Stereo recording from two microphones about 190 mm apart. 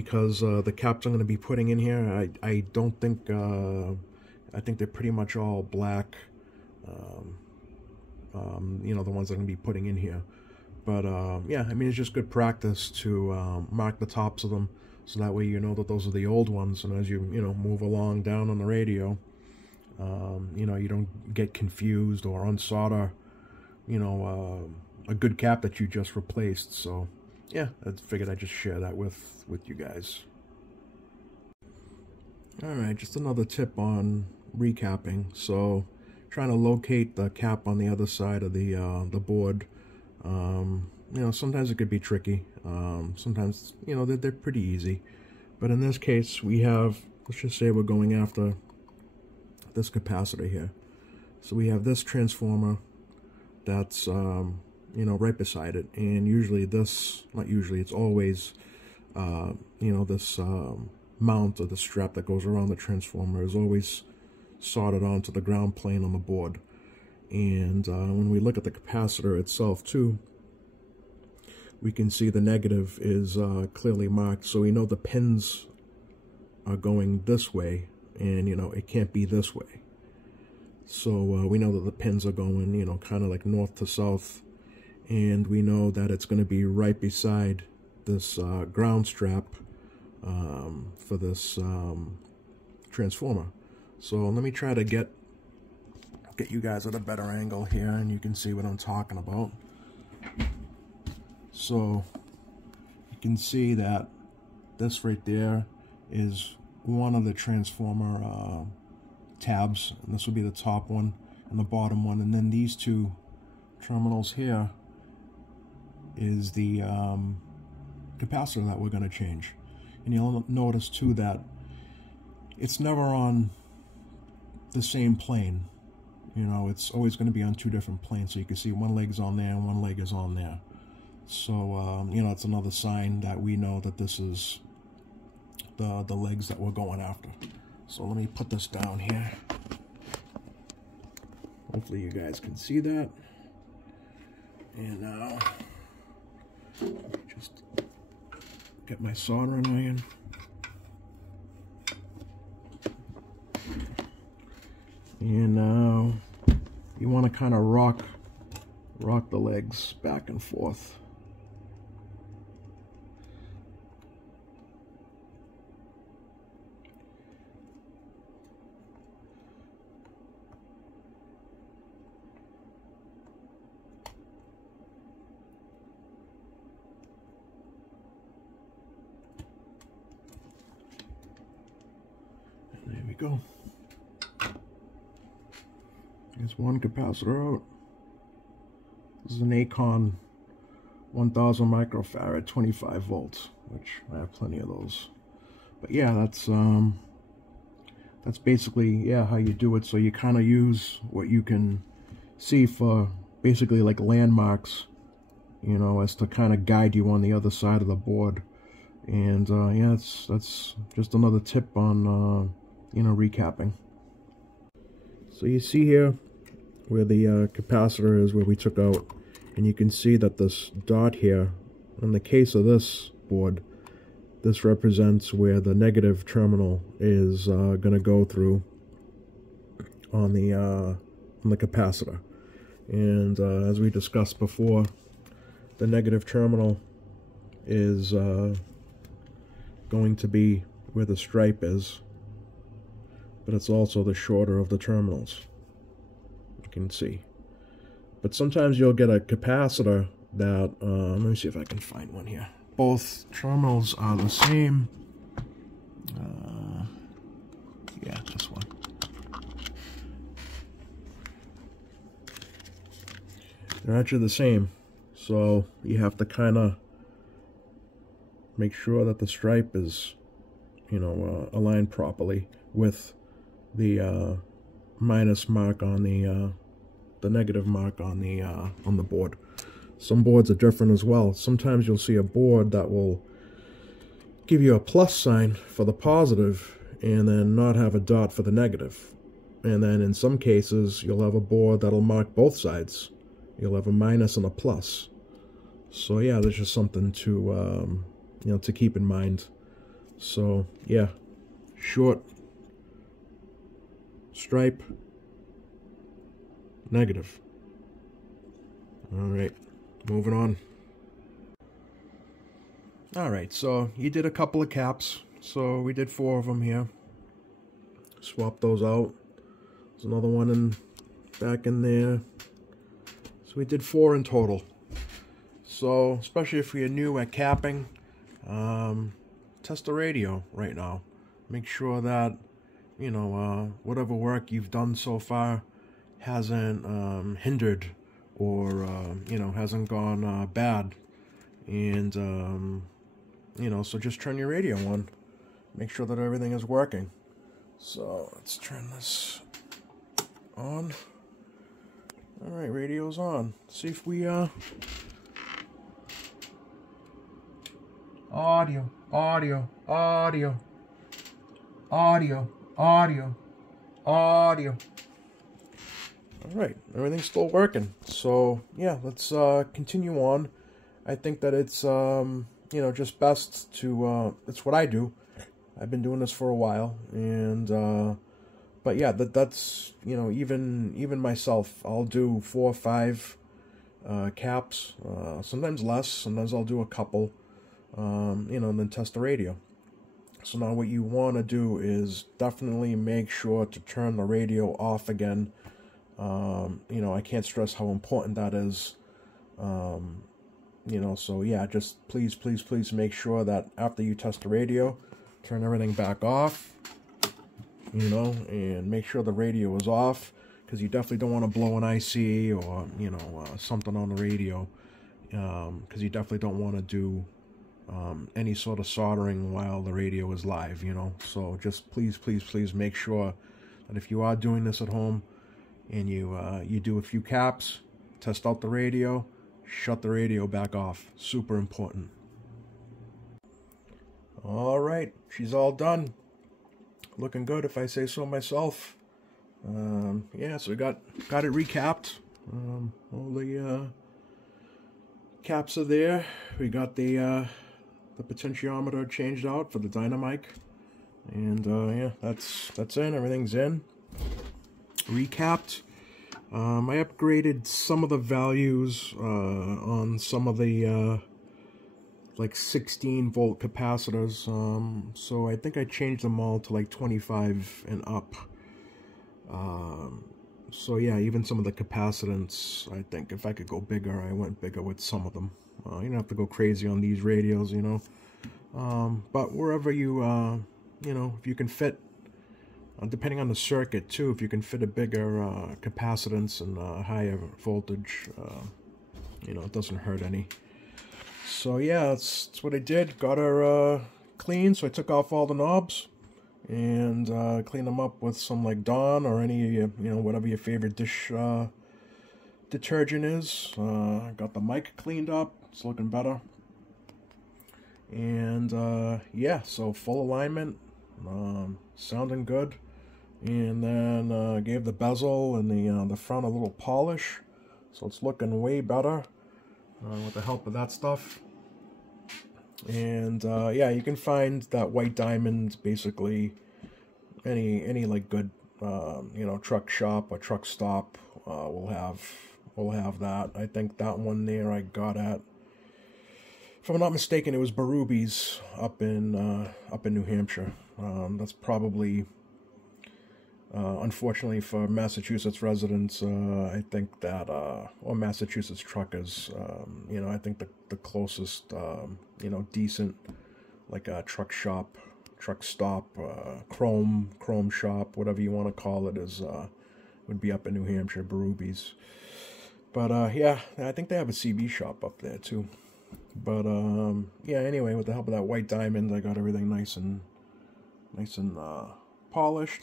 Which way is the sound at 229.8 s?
10° right (ahead or behind).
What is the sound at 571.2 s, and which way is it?
Speech, centre (ahead or behind).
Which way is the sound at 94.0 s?
Centre (ahead or behind).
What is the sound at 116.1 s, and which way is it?
Speech, 40° left (ahead or behind).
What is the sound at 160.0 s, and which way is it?
Speech, 35° left (ahead or behind).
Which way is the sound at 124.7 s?
35° left (ahead or behind).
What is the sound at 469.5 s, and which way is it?
Speech, 15° left (ahead or behind).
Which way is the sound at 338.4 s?
10° left (ahead or behind).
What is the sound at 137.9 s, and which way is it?
Speech, 25° left (ahead or behind).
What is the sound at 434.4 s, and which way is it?
Speech, centre (ahead or behind).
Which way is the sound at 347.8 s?
20° left (ahead or behind).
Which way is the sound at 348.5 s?
Centre (ahead or behind).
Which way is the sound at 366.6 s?
5° right (ahead or behind).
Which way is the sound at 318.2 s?
Centre (ahead or behind).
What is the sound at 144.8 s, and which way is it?
Speech, 55° left (ahead or behind).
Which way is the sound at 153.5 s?
30° right (ahead or behind).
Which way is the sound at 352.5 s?
Centre (ahead or behind).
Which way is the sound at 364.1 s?
Centre (ahead or behind).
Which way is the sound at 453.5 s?
5° left (ahead or behind).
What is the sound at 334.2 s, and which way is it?
Speech, centre (ahead or behind).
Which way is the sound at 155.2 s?
35° left (ahead or behind).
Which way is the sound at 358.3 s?
Centre (ahead or behind).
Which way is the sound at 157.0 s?
35° left (ahead or behind).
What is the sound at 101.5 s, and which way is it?
Speech, 30° left (ahead or behind).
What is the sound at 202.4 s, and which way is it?
Speech, 35° left (ahead or behind).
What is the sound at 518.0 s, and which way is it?
Speech, 20° right (ahead or behind).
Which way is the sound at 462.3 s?
10° left (ahead or behind).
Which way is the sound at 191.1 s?
35° left (ahead or behind).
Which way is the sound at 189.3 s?
45° left (ahead or behind).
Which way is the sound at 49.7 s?
10° right (ahead or behind).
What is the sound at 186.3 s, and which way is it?
Speech, 45° left (ahead or behind).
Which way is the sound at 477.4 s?
5° left (ahead or behind).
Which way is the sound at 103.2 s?
35° left (ahead or behind).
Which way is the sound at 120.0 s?
35° left (ahead or behind).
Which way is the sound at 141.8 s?
60° left (ahead or behind).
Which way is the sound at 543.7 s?
5° left (ahead or behind).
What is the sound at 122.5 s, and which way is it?
Speech, 40° left (ahead or behind).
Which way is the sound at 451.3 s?
10° left (ahead or behind).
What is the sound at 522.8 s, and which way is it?
Mantra, centre (ahead or behind).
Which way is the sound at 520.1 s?
5° left (ahead or behind).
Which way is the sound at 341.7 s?
Centre (ahead or behind).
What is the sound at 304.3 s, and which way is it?
Speech, 10° right (ahead or behind).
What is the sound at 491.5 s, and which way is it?
Speech, centre (ahead or behind).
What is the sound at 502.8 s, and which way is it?
Mantra, centre (ahead or behind).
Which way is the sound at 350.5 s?
5° left (ahead or behind).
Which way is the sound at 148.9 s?
50° left (ahead or behind).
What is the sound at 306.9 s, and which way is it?
Speech, 5° right (ahead or behind).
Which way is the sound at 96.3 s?
10° left (ahead or behind).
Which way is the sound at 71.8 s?
10° right (ahead or behind).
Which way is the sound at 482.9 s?
Centre (ahead or behind).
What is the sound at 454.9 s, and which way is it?
Speech, 5° left (ahead or behind).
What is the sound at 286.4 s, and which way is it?
Speech, 5° right (ahead or behind).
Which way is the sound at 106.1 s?
40° left (ahead or behind).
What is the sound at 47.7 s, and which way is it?
Speech, 10° right (ahead or behind).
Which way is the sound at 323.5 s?
10° right (ahead or behind).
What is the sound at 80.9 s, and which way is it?
Speech, 10° right (ahead or behind).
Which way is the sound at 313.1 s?
5° right (ahead or behind).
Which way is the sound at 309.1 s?
5° right (ahead or behind).